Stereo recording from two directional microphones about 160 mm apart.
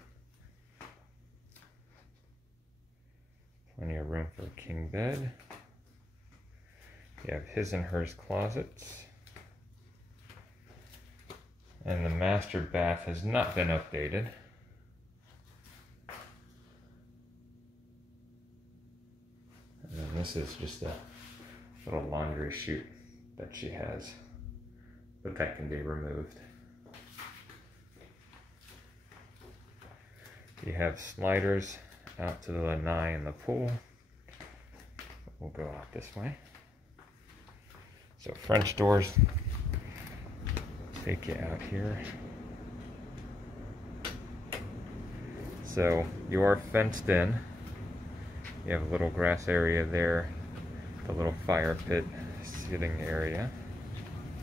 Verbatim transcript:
Plenty of room for a king bed. You have his and hers closets. And the master bath has not been updated. And then this is just a little laundry chute that she has, but that can be removed. You have sliders out to the lanai and the pool. We'll go out this way. So French doors take you out here. So you are fenced in. You have a little grass area there, the little fire pit sitting area.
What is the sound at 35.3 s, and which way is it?
Speech, 5° right (ahead or behind).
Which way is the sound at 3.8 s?
10° right (ahead or behind).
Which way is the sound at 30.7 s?
10° right (ahead or behind).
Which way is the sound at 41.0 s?
10° right (ahead or behind).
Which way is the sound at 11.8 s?
5° right (ahead or behind).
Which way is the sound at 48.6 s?
10° right (ahead or behind).